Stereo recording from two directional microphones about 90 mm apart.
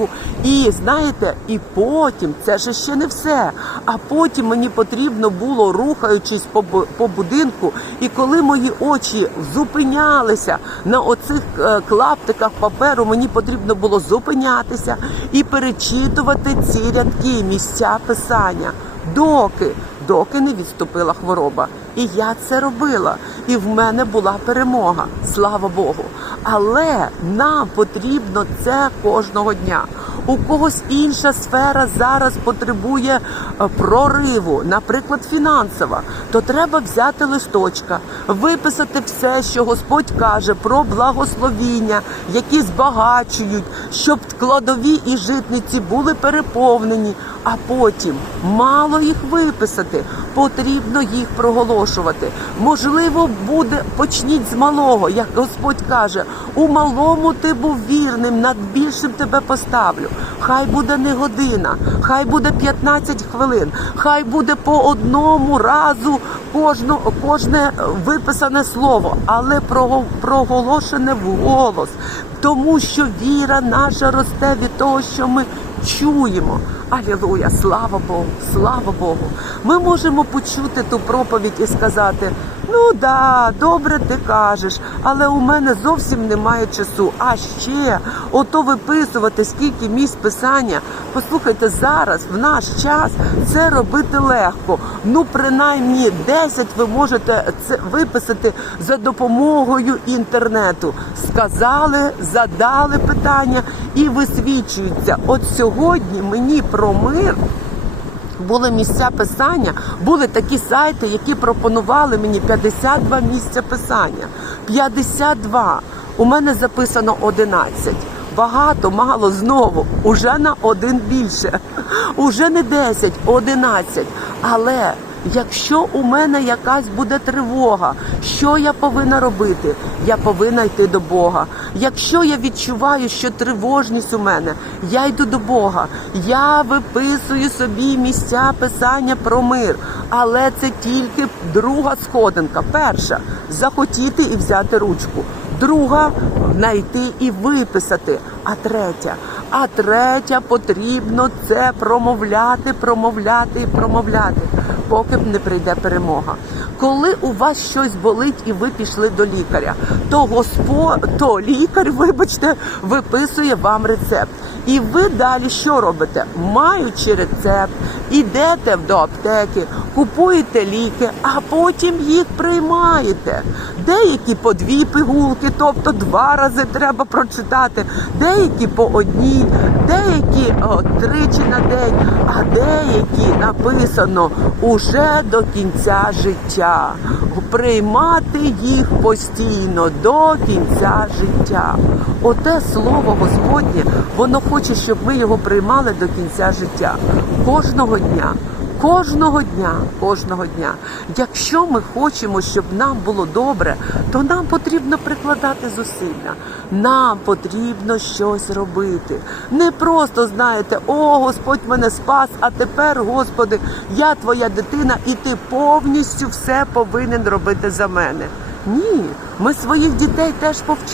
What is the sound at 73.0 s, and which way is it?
Speech, 75° left (ahead or behind).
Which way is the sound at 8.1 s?
30° left (ahead or behind).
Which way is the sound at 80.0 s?
60° left (ahead or behind).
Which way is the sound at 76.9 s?
25° left (ahead or behind).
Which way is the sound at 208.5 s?
20° left (ahead or behind).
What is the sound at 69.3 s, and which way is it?
Speech, 40° left (ahead or behind).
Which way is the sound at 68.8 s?
20° left (ahead or behind).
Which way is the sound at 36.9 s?
30° left (ahead or behind).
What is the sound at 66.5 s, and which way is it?
Speech, 35° left (ahead or behind).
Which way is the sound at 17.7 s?
35° left (ahead or behind).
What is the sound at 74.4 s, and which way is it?
Speech, 30° left (ahead or behind).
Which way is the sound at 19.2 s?
20° left (ahead or behind).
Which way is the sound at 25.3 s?
20° left (ahead or behind).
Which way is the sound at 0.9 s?
45° left (ahead or behind).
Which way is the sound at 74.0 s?
55° left (ahead or behind).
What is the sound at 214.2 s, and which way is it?
Speech, 35° left (ahead or behind).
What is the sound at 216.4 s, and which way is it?
Speech, 10° left (ahead or behind).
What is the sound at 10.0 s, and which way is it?
Speech, 35° left (ahead or behind).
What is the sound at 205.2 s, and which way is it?
Speech, 25° left (ahead or behind).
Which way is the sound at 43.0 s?
40° left (ahead or behind).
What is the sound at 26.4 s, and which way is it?
Speech, 30° left (ahead or behind).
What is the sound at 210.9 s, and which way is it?
Speech, 10° left (ahead or behind).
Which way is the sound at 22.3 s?
40° left (ahead or behind).